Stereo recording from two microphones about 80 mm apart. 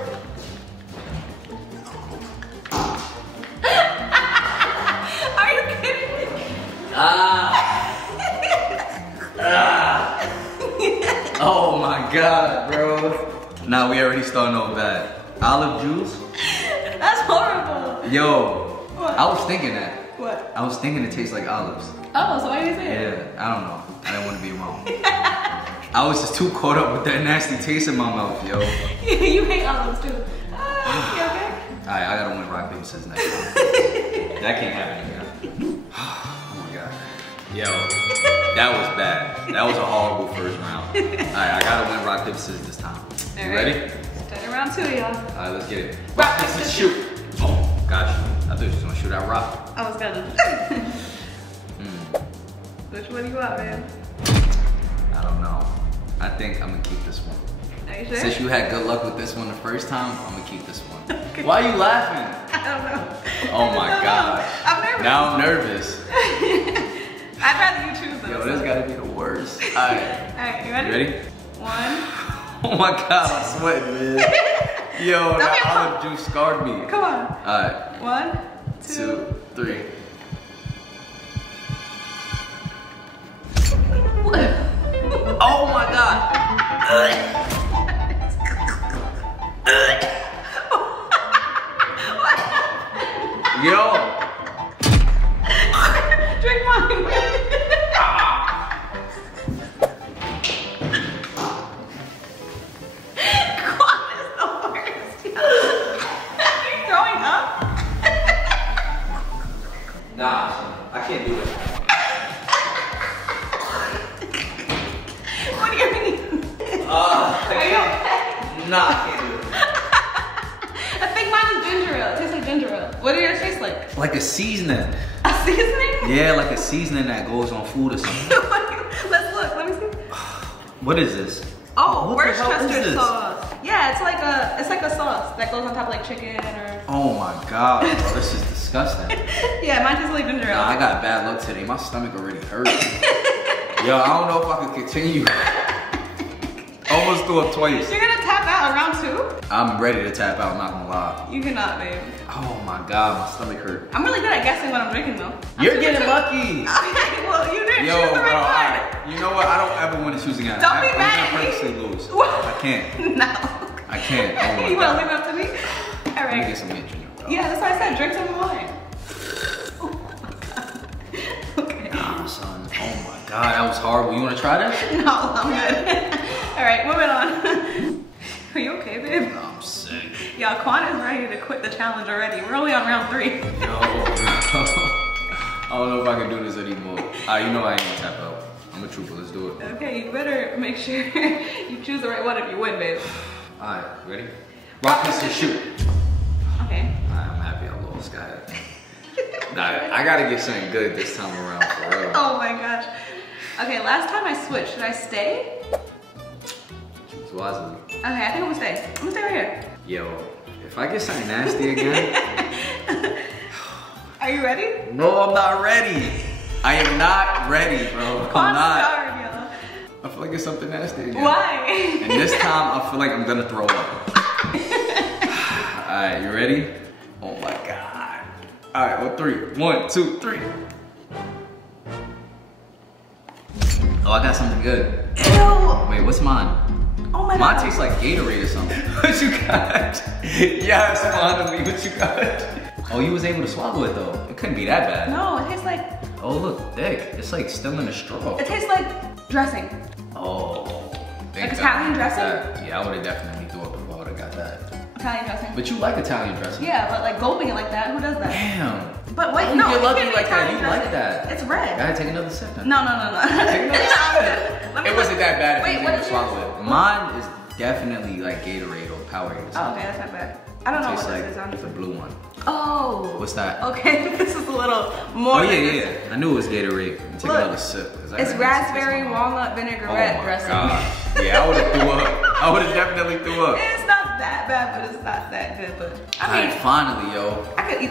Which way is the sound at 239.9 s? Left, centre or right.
Centre.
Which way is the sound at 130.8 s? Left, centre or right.
Centre.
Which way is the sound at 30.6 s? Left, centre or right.
Centre.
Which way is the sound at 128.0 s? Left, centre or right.
Centre.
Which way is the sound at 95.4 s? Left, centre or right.
Centre.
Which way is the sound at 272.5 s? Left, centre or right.
Centre.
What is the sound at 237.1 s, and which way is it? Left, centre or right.
Speech, centre.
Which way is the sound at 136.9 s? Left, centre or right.
Centre.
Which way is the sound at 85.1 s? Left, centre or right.
Centre.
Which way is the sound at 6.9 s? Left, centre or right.
Left.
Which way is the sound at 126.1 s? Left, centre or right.
Centre.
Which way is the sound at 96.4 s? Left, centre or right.
Centre.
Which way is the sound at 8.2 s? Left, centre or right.
Centre.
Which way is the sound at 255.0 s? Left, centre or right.
Centre.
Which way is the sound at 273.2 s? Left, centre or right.
Centre.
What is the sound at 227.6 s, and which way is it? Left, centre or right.
Music, centre.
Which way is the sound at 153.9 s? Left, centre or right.
Centre.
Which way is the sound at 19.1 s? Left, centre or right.
Centre.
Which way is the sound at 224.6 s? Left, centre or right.
Centre.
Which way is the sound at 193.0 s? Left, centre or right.
Centre.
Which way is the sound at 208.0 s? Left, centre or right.
Centre.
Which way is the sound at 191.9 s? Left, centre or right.
Centre.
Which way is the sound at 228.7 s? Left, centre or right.
Centre.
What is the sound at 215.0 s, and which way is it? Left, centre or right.
Speech, centre.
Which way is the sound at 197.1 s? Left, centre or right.
Centre.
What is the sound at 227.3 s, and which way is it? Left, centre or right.
Music, centre.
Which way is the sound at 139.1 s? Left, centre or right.
Centre.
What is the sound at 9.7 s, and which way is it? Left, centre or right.
Chuckle, centre.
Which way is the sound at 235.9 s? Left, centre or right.
Centre.